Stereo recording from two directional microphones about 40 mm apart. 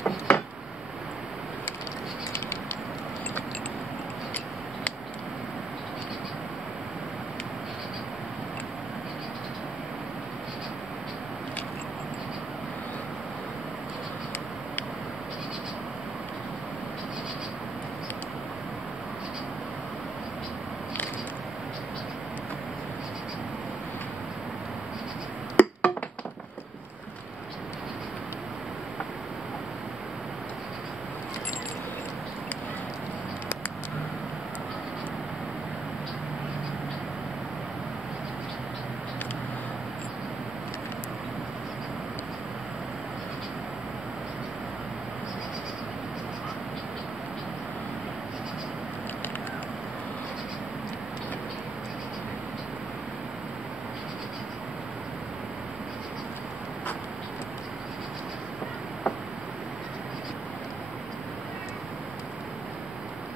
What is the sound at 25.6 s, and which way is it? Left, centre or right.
Music, left.